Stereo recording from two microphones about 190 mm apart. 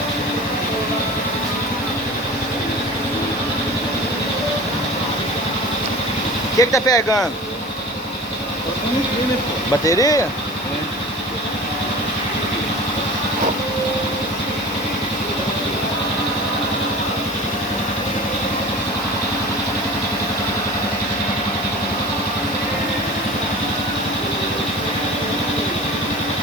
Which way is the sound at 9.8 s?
20° left (ahead or behind).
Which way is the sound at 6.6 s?
20° left (ahead or behind).